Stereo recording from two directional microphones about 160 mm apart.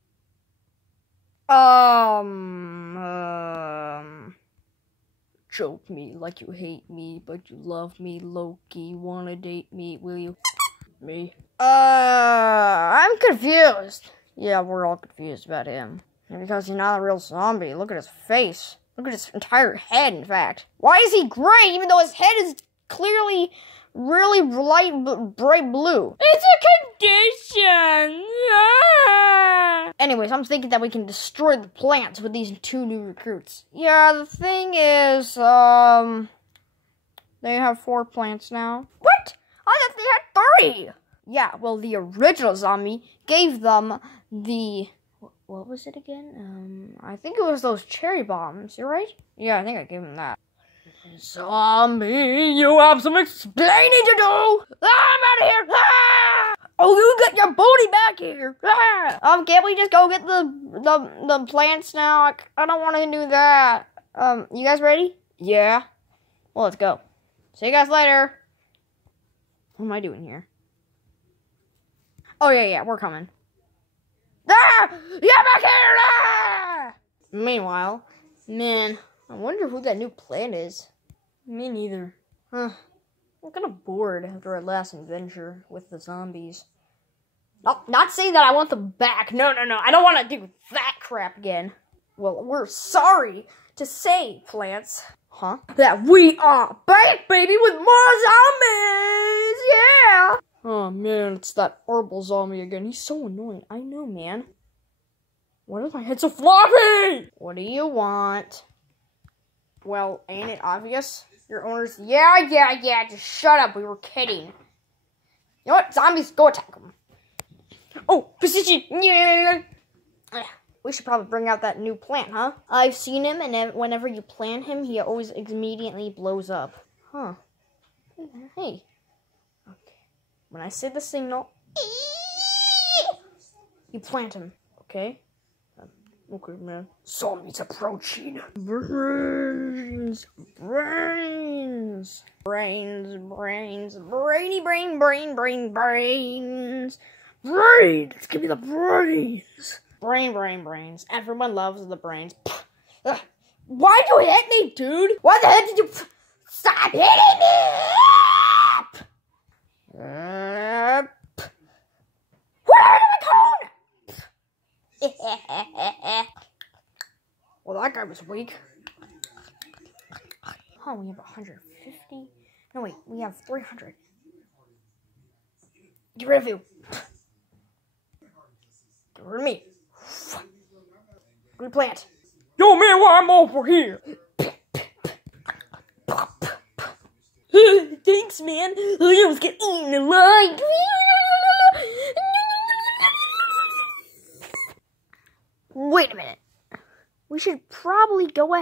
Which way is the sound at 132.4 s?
20° left (ahead or behind).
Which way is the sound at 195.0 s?
5° right (ahead or behind).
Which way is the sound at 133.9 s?
25° left (ahead or behind).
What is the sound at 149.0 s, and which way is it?
Speech, 25° left (ahead or behind).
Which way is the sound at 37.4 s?
25° left (ahead or behind).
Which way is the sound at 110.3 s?
20° left (ahead or behind).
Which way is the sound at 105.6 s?
20° left (ahead or behind).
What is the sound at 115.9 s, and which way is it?
A woman's voice, 25° left (ahead or behind).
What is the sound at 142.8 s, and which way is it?
A woman's voice, 10° left (ahead or behind).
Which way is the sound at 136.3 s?
25° left (ahead or behind).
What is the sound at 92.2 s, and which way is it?
A woman's voice, 30° left (ahead or behind).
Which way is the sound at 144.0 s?
25° right (ahead or behind).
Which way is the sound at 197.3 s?
20° right (ahead or behind).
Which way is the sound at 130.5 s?
20° left (ahead or behind).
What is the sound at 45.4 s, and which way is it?
Speech, 10° left (ahead or behind).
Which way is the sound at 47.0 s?
20° left (ahead or behind).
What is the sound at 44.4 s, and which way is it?
A woman's voice, 40° left (ahead or behind).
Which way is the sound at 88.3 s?
15° left (ahead or behind).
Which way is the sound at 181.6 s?
20° left (ahead or behind).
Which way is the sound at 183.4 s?
25° left (ahead or behind).